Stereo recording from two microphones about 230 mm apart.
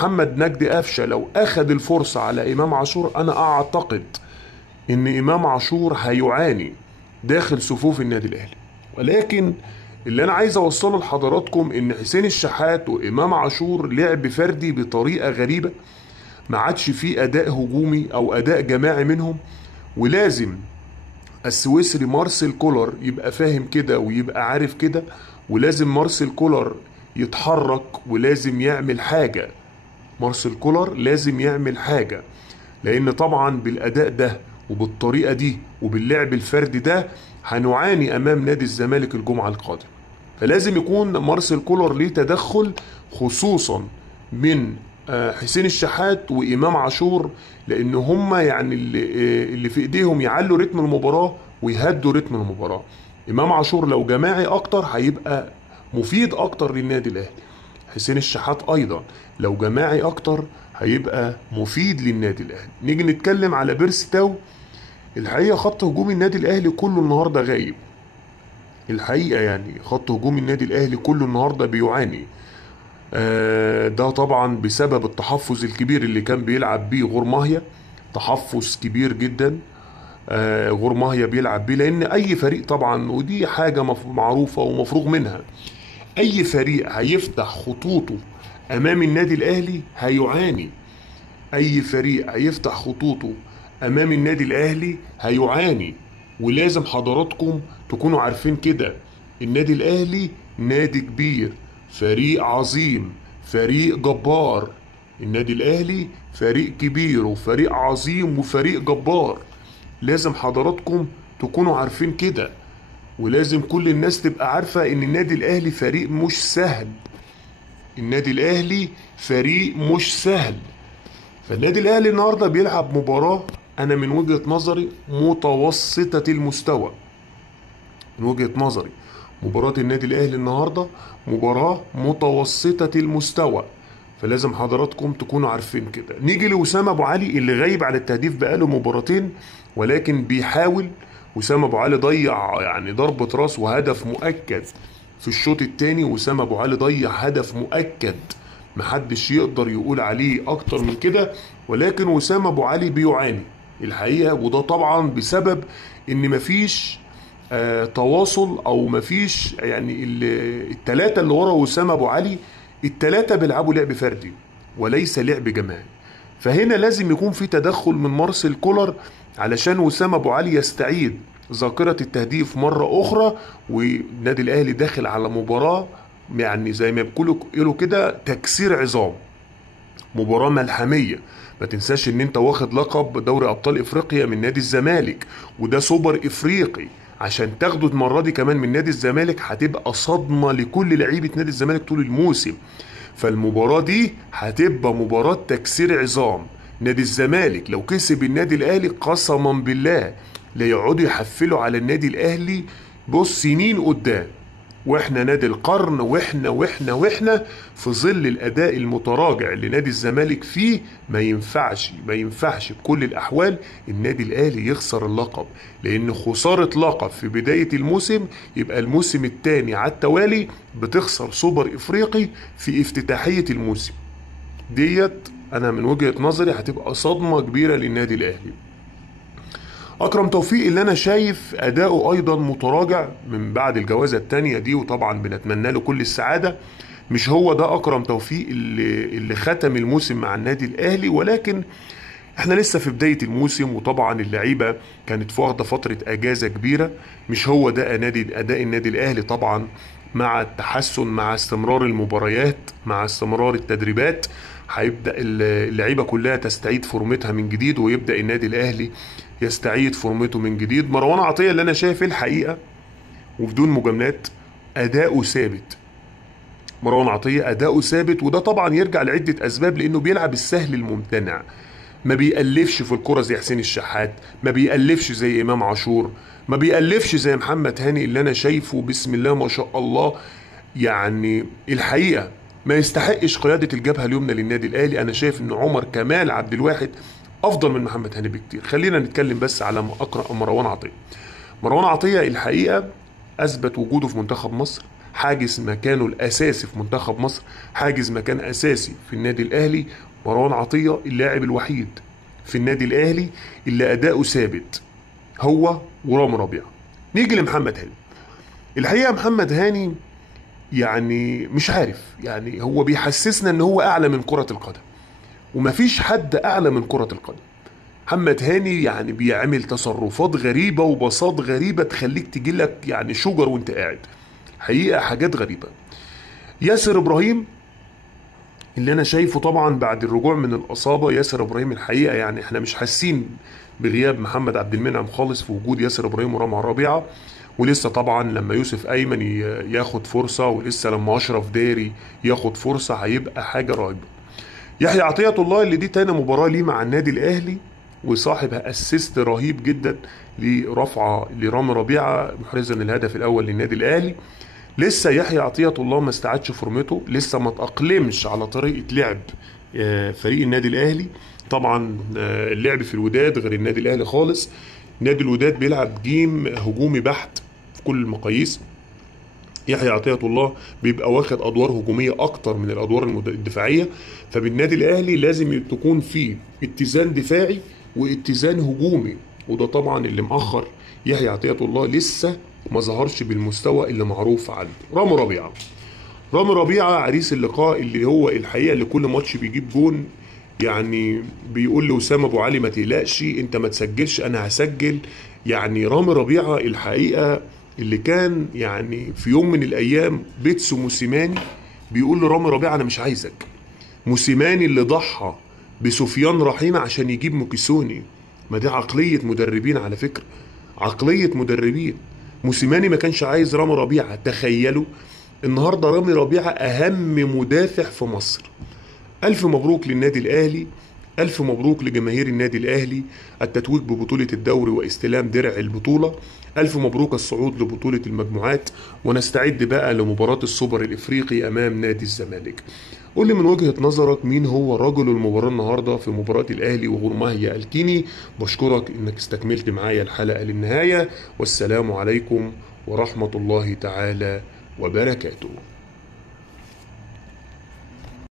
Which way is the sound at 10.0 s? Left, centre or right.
Centre.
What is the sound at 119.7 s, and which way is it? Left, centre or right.
A man's voice, centre.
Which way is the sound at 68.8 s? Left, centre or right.
Centre.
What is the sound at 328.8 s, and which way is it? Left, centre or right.
Speech, centre.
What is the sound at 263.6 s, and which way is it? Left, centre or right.
Speech, centre.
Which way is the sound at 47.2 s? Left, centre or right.
Centre.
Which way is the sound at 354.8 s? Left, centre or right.
Centre.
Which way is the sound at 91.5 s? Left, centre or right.
Centre.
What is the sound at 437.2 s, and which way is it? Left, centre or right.
A man's voice, left.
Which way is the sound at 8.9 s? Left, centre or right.
Left.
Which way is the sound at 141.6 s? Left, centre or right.
Centre.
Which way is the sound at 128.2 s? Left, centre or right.
Left.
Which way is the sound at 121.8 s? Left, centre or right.
Centre.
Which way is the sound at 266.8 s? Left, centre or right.
Centre.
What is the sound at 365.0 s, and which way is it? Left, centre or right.
Speech, centre.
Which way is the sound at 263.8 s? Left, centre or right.
Centre.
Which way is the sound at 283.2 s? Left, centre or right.
Centre.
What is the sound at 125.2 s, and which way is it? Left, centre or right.
Speech, centre.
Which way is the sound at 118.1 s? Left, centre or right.
Centre.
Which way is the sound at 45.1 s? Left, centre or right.
Centre.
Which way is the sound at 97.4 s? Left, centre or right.
Centre.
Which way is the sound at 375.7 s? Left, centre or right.
Left.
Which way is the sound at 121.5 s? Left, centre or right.
Left.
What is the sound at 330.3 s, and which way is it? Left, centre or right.
Speech, centre.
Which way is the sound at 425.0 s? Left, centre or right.
Centre.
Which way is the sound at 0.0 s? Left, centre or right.
Centre.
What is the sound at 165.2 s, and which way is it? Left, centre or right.
A man's voice, centre.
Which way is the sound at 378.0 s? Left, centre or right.
Left.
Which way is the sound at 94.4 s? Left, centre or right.
Centre.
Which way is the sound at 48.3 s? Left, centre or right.
Centre.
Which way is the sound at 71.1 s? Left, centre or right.
Centre.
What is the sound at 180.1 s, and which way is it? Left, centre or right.
A man's voice, centre.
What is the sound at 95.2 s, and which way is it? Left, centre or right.
A man's voice, left.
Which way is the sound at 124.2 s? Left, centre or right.
Left.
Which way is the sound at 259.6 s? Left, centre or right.
Centre.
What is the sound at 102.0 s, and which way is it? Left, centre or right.
A man's voice, left.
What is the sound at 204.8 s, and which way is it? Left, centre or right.
Speech, centre.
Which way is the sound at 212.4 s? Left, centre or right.
Centre.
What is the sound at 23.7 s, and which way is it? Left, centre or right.
A man's voice, centre.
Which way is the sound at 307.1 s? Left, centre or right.
Centre.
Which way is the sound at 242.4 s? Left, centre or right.
Centre.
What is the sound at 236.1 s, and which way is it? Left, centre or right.
Speech, centre.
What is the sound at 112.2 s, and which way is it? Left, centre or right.
A man's voice, left.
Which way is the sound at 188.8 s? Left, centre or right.
Centre.